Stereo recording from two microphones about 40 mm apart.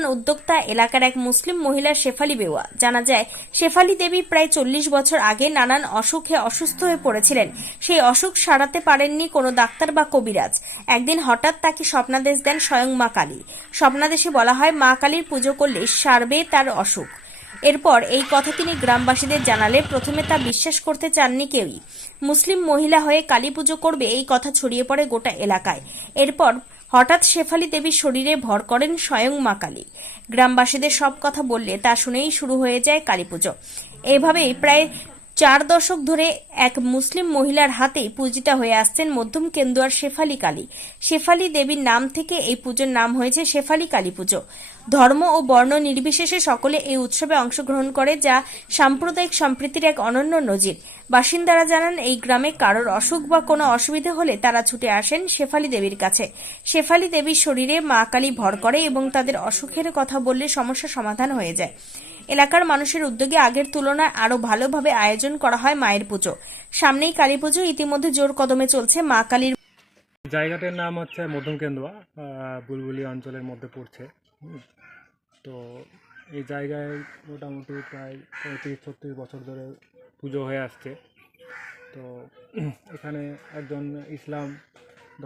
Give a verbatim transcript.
উদ্যোক্তা এলাকার এক মুসলিম মহিলা শেফালি বেওয়া। জানা যায়, শেফালি দেবী প্রায় চল্লিশ বছর আগে নানান অসুখে অসুস্থ হয়ে পড়েছিলেন। সেই অসুখ সারাতে পারেননি কোনো ডাক্তার বা কবিরাজ। একদিন হঠাৎ তাকে স্বপ্নাদেশ দেন স্বয়ং মা কালী। স্বপ্নাদেশে বলা হয়, মা কালীর পুজো করলে সারবে তার অসুখ। এরপর এই কথা তিনি গ্রামবাসীদের জানালে প্রথমে তা বিশ্বাস করতে চাননি কেউই। মুসলিম মহিলা হয়ে কালী পুজো করবে, এই কথা ছড়িয়ে পড়ে গোটা এলাকায়। এরপর হঠাৎ শেফালি দেবীর শরীরে ভর করেন স্বয়ং মা কালী। গ্রামবাসীদের সব কথা বললে তা শুনেই শুরু হয়ে যায় কালী পুজো। এভাবেই প্রায় চার দশক ধরে এক মুসলিম মহিলার হাতেই পূজিতা হয়ে আসছেন মধ্যম কেন্দুয়ার শেফালি কালী। শেফালি দেবীর নাম থেকে এই পুজোর নাম হয়েছে শেফালি কালী পুজো। ধর্ম ও বর্ণ নির্বিশেষে সকলে এই উৎসবে অংশগ্রহণ করে, যা সাম্প্রদায়িক সম্প্রীতির এক অনন্য নজির। বাসিন্দারা জানান, এই গ্রামে কারোর অসুখ বা কোনো অসুবিধা হলে তারা ছুটে আসেন শেফালি দেবীর কাছে। শেফালি দেবীর শরীরে মা কালী ভর করে এবং তাদের অসুখের কথা বললে সমস্যা সমাধান হয়ে যায়। এলাকার মানুষের উদ্যোগে আগের তুলনায় আরো ভালোভাবে আয়োজন করা হয় মায়ের পুজো। সামনেই কালী পুজো, ইতিমধ্যে জোর কদমে চলছে মা কালীর। জায়গাটার নাম হচ্ছে মধ্যম কেন্দুয়া, বুলবুলি অঞ্চলের মধ্যে পড়ছে। তো এই জায়গায় মোটামুটি প্রায় পঁয়ত্রিশ ছত্রিশ বছর ধরে পুজো হয়ে আসছে। তো এখানে একজন ইসলাম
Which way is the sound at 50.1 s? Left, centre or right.
Right.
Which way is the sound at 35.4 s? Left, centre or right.
Right.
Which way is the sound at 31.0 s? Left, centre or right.
Right.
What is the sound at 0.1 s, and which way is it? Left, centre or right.
A woman's voice, right.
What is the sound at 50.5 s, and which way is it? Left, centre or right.
Speech, right.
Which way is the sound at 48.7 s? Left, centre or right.
Right.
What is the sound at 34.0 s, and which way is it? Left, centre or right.
A woman's voice, right.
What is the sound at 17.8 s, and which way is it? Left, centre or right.
Speech, right.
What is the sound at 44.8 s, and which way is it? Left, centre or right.
A woman's voice, right.